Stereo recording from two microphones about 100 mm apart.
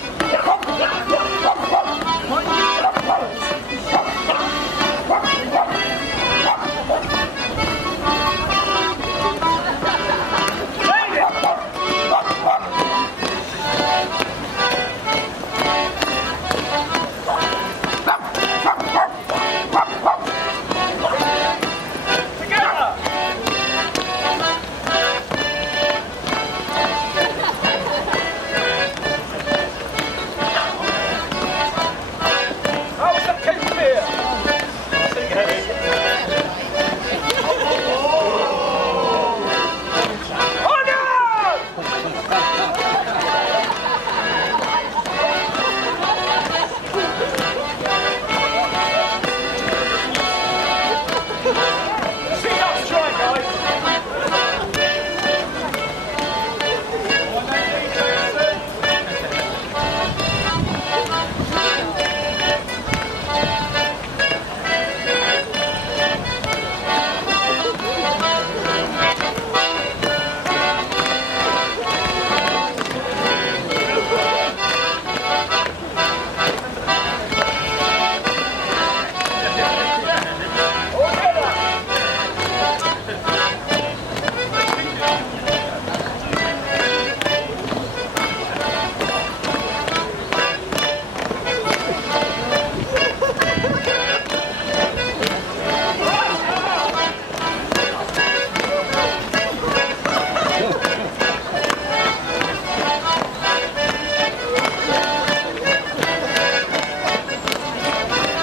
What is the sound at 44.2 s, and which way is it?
Music, 20° right (ahead or behind).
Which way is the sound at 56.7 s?
15° right (ahead or behind).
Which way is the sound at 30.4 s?
20° right (ahead or behind).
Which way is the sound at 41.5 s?
15° right (ahead or behind).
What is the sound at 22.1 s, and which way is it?
Music, 15° right (ahead or behind).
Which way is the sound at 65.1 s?
15° right (ahead or behind).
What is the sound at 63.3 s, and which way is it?
Music, 15° right (ahead or behind).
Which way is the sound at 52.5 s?
15° right (ahead or behind).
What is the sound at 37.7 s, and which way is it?
Run, 15° right (ahead or behind).